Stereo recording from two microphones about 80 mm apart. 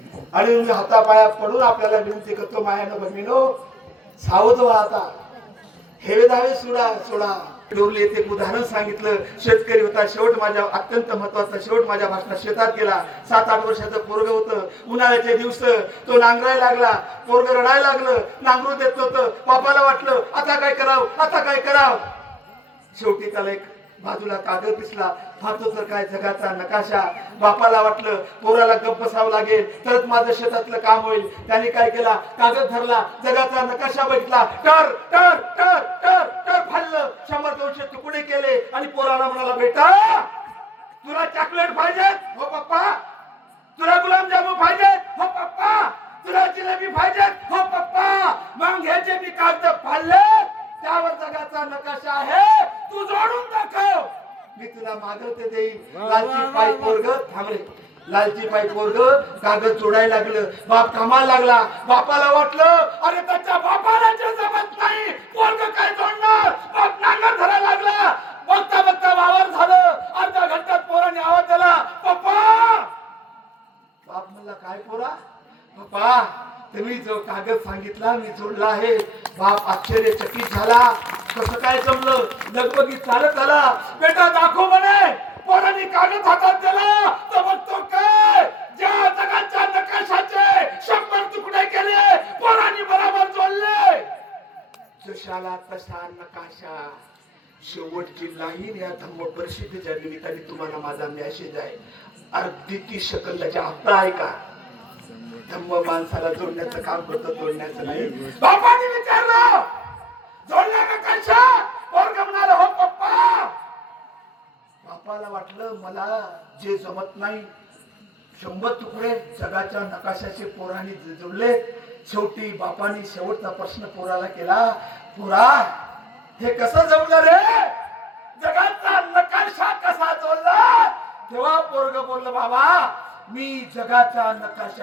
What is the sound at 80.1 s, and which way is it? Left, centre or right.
Speech, centre.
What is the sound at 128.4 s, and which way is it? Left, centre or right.
Battle cry, right.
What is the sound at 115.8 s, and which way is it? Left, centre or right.
A man's voice, right.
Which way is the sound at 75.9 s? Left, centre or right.
Right.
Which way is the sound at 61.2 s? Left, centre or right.
Right.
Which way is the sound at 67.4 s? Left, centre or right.
Right.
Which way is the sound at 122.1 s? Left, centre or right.
Right.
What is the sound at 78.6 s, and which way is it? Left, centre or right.
Speech, right.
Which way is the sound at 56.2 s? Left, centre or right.
Right.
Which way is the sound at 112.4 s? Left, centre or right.
Right.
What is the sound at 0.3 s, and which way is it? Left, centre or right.
A man's voice, right.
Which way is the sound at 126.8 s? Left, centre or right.
Right.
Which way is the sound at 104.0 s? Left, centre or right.
Centre.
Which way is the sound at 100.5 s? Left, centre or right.
Centre.